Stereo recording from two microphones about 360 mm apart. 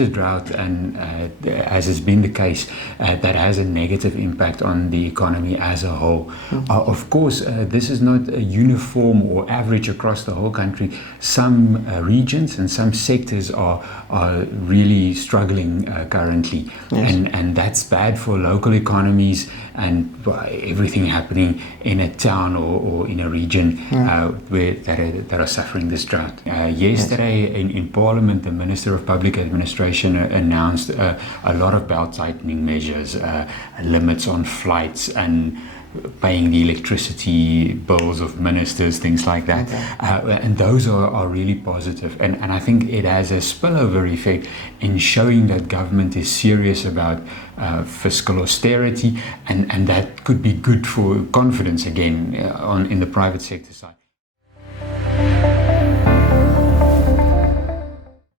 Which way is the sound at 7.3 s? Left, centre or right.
Right.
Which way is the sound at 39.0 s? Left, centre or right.
Right.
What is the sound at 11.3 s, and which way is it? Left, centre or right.
Speech, right.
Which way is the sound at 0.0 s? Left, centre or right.
Right.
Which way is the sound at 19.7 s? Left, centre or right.
Right.